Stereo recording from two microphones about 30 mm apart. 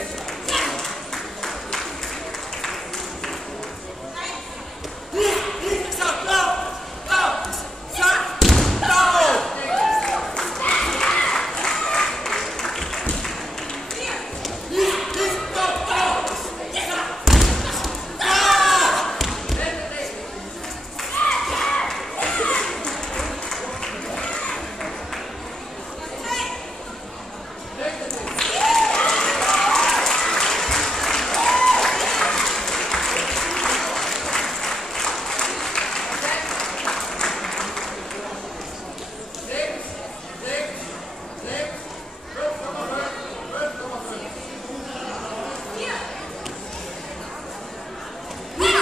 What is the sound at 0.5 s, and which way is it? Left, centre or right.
Ping, centre.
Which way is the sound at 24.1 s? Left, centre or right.
Left.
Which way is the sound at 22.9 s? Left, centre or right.
Centre.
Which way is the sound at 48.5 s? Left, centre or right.
Centre.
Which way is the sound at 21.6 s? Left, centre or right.
Centre.